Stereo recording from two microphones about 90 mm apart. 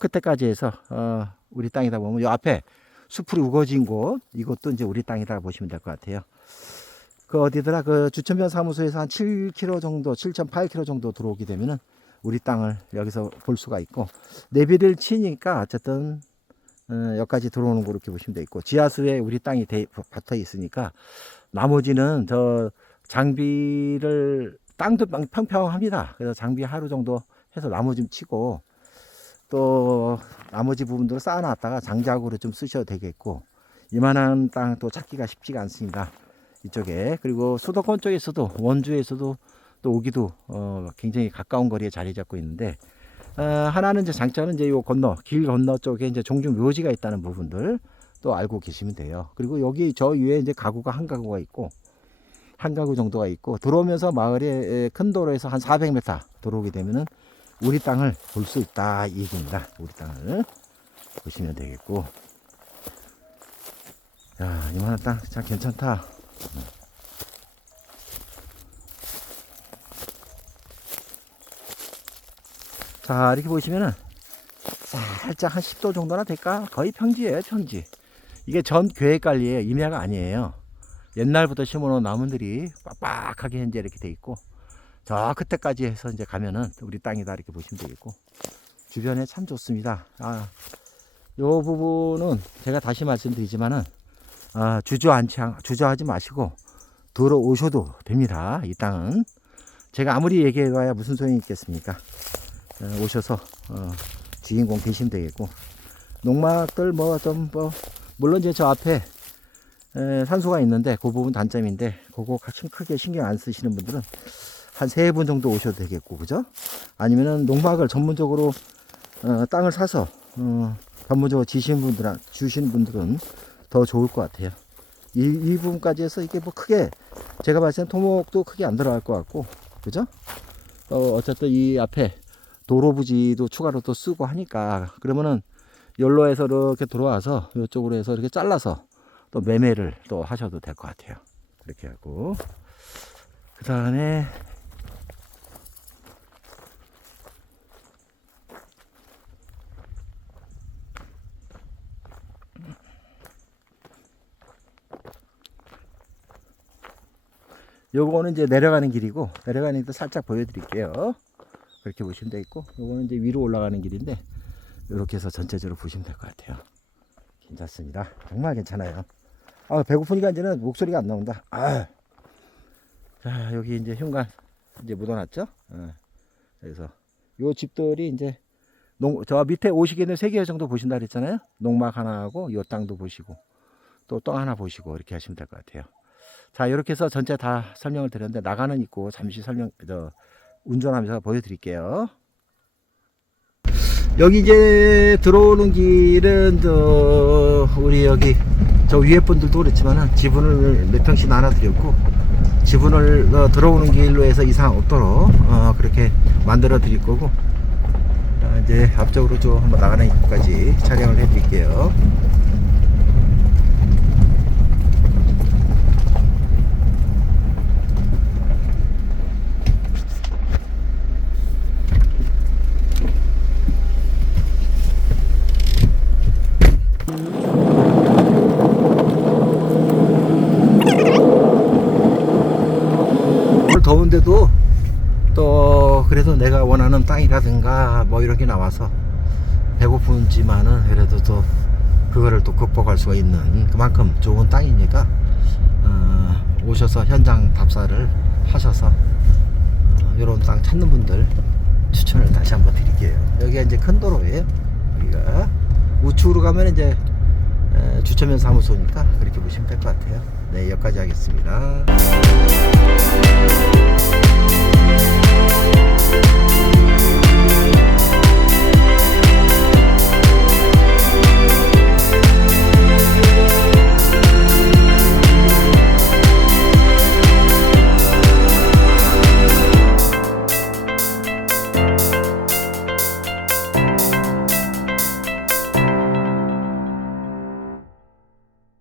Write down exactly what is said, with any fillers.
끝에까지 해서 어, 우리 땅이다 보면 이 앞에 수풀이 우거진 곳, 이것도 이제 우리 땅이다 보시면 될 것 같아요. 그 어디더라, 그 주천변 사무소에서 한 칠 킬로미터 정도, 칠 점 팔 킬로미터 정도 들어오게 되면은 우리 땅을 여기서 볼 수가 있고, 내비를 치니까 어쨌든 어, 여기까지 들어오는 거 이렇게 보시면 돼 있고, 지하수에 우리 땅이 대, 붙어 있으니까 나머지는 저 장비를, 땅도 평평합니다. 그래서 장비 하루 정도 해서 나무 좀 치고 또 나머지 부분들을 쌓아놨다가 장작으로 좀 쓰셔도 되겠고, 이만한 땅 또 찾기가 쉽지가 않습니다, 이쪽에. 그리고 수도권 쪽에서도, 원주에서도 또 오기도 어, 굉장히 가까운 거리에 자리 잡고 있는데, 어, 하나는 이제 장점은 이제 요 건너, 길 건너 쪽에 이제 종중 묘지가 있다는 부분들 또 알고 계시면 돼요. 그리고 여기 저 위에 이제 가구가 한 가구가 있고, 한 가구 정도가 있고, 들어오면서 마을에 큰 도로에서 한 사백 미터 들어오게 되면은 우리 땅을 볼 수 있다, 이 얘기입니다. 우리 땅을 보시면 되겠고, 야, 이만한 땅 참 괜찮다. 자, 이렇게 보시면은 살짝 한 십 도 정도나 될까? 거의 평지예요, 평지. 이게 전 계획관리예요, 임야가 아니에요. 옛날부터 심어놓은 나무들이 빡빡하게 현재 이렇게 돼 있고, 저 끝에까지 해서 이제 가면은 우리 땅이다, 이렇게 보시면 되겠고, 주변에 참 좋습니다. 아, 요 부분은 제가 다시 말씀드리지만은 아, 주저앉지, 주저하지 마시고 들어오셔도 됩니다. 이 땅은 제가 아무리 얘기해봐야 무슨 소용이 있겠습니까? 어, 오셔서 어, 주인공 되시면 되겠고, 농막들 뭐 좀 뭐 물론 이제 저 앞에 에, 산소가 있는데 그 부분 단점인데, 그거 크게 신경 안 쓰시는 분들은 한 세 분 정도 오셔도 되겠고, 그죠? 아니면은 농막을 전문적으로 어, 땅을 사서 어, 전문적으로 지시는 분들은, 주시는 분들은 더 좋을 것 같아요. 이, 이 부분까지 해서 이게 뭐 크게, 제가 봤을 땐 토목도 크게 안 들어갈 것 같고, 그죠? 어, 어쨌든 이 앞에 도로 부지도 추가로 또 쓰고 하니까, 그러면은 연로에서 이렇게 들어와서 이쪽으로 해서 이렇게 잘라서 또 매매를 또 하셔도 될 것 같아요. 그렇게 하고, 그 다음에 요거는 이제 내려가는 길이고, 내려가는 길도 살짝 보여드릴게요. 그렇게 보시면 되겠고, 요거는 이제 위로 올라가는 길인데, 이렇게 해서 전체적으로 보시면 될 것 같아요. 괜찮습니다. 정말 괜찮아요. 아, 배고프니까 이제는 목소리가 안 나온다. 아. 자, 여기 이제 현관 이제 묻어놨죠. 아. 그래서 요 집들이 이제 농, 저 밑에 오시기에는 세 개 정도 보신다 그랬잖아요. 농막 하나 하고, 요 땅도 보시고, 또 땅 하나 보시고, 이렇게 하시면 될 것 같아요. 자, 이렇게 해서 전체 다 설명을 드렸는데, 나가는 입구 잠시 설명, 저, 운전하면서 보여드릴게요. 여기 이제 들어오는 길은, 저, 우리 여기, 저 위에 분들도 그렇지만은 지분을 몇 평씩 나눠드렸고, 지분을 어, 들어오는 길로 해서 이상 없도록, 어, 그렇게 만들어 드릴 거고, 어, 이제 앞쪽으로 좀 한번 나가는 입구까지 촬영을 해 드릴게요. 더운데도 또 그래도 내가 원하는 땅이라든가 뭐 이렇게 나와서 배고픈지만은 그래도 또 그거를 또 극복할 수가 있는 그만큼 좋은 땅이니까 어, 오셔서 현장 답사를 하셔서 어, 이런 땅 찾는 분들 추천을 다시 한번 드릴게요. 여기가 이제 큰 도로예요. 여기가 우측으로 가면 이제 에, 주천면 사무소니까 그렇게 보시면 될 것 같아요. 네, 여기까지 하겠습니다.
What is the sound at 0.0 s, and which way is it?
Speech, 10° left (ahead or behind).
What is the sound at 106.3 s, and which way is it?
Speech, 45° left (ahead or behind).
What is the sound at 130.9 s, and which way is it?
Speech, 90° left.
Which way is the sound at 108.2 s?
85° left.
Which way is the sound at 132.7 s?
60° left (ahead or behind).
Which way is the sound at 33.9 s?
25° left (ahead or behind).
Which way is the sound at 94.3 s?
25° left (ahead or behind).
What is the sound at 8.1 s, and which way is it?
Speech, 45° left (ahead or behind).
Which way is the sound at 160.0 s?
25° left (ahead or behind).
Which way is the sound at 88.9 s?
40° left (ahead or behind).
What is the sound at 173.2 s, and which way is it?
Speech, 25° left (ahead or behind).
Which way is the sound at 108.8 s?
40° left (ahead or behind).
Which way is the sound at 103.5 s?
5° left (ahead or behind).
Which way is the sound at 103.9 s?
15° left (ahead or behind).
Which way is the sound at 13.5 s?
55° left (ahead or behind).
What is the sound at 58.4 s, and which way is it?
Speech, 55° left (ahead or behind).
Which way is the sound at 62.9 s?
15° left (ahead or behind).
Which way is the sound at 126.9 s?
10° left (ahead or behind).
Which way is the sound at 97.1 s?
45° left (ahead or behind).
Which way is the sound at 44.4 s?
15° left (ahead or behind).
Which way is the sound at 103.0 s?
40° left (ahead or behind).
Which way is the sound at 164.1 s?
50° left (ahead or behind).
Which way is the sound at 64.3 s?
45° left (ahead or behind).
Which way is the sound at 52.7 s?
40° left (ahead or behind).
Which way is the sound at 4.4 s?
35° left (ahead or behind).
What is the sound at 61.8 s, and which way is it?
Speech, 25° left (ahead or behind).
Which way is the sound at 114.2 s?
40° left (ahead or behind).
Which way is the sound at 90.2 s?
20° left (ahead or behind).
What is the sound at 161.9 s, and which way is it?
Speech, 20° left (ahead or behind).